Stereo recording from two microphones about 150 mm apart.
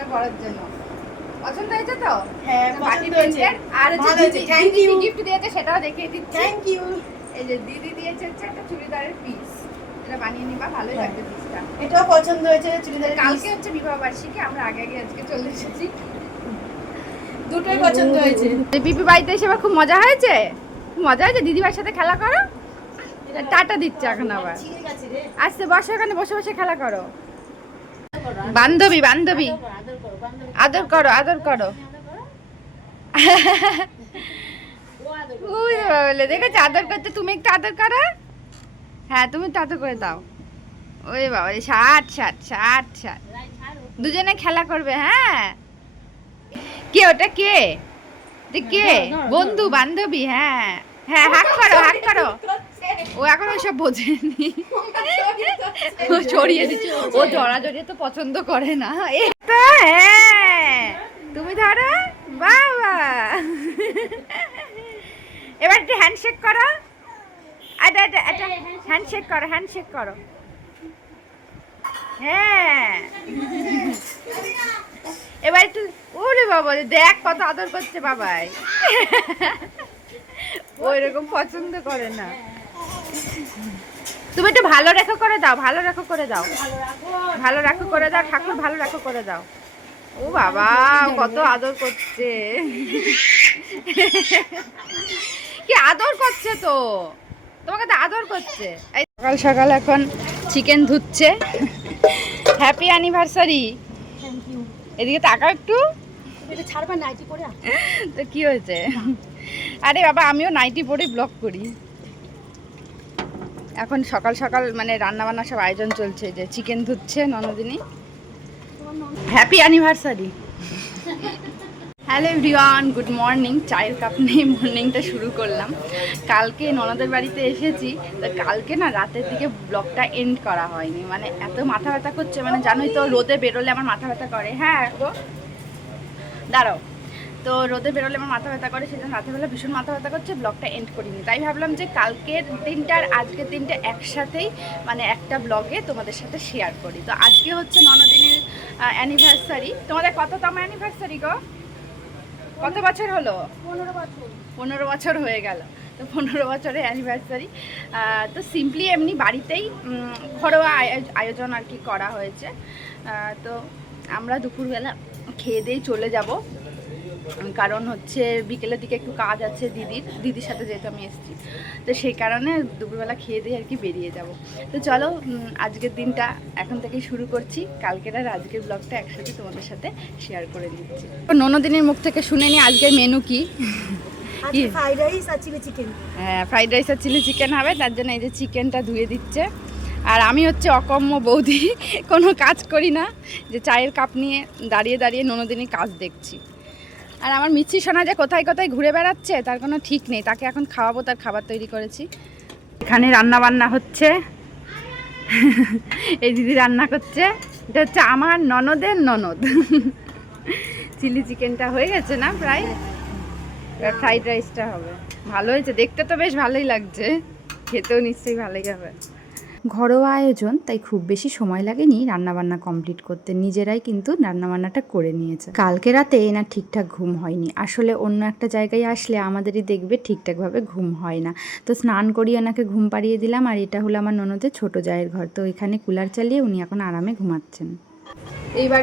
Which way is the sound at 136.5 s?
Centre (ahead or behind).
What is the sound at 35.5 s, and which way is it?
A woman's voice, 10° right (ahead or behind).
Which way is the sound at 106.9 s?
10° left (ahead or behind).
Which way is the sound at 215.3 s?
15° left (ahead or behind).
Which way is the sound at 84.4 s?
10° left (ahead or behind).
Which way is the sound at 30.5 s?
5° right (ahead or behind).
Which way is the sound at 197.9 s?
Centre (ahead or behind).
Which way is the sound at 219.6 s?
20° right (ahead or behind).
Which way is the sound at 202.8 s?
15° left (ahead or behind).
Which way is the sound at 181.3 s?
10° left (ahead or behind).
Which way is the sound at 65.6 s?
10° left (ahead or behind).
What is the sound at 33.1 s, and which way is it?
Speech, 10° right (ahead or behind).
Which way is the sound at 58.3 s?
5° right (ahead or behind).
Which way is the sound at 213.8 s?
15° left (ahead or behind).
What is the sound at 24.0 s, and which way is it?
A woman's voice, 5° right (ahead or behind).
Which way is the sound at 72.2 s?
10° left (ahead or behind).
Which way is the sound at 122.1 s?
Centre (ahead or behind).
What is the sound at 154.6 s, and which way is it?
A woman's voice, centre (ahead or behind).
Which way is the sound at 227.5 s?
15° right (ahead or behind).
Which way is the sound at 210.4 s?
15° left (ahead or behind).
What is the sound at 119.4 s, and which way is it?
A woman's voice, 10° left (ahead or behind).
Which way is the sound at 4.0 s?
45° right (ahead or behind).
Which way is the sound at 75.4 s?
5° left (ahead or behind).